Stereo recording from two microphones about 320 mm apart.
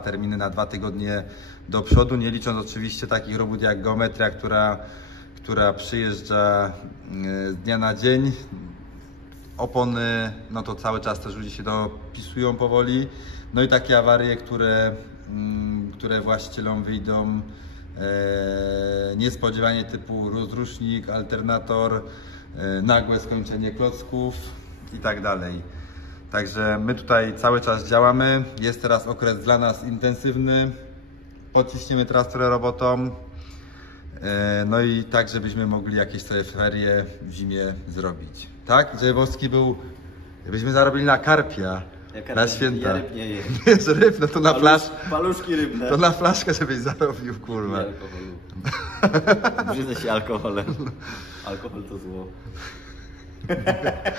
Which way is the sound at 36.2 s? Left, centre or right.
Centre.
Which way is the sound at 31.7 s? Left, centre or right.
Centre.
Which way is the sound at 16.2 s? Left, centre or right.
Centre.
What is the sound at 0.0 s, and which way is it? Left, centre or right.
A man's voice, centre.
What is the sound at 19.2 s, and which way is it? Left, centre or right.
Speech, centre.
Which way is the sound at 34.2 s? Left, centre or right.
Centre.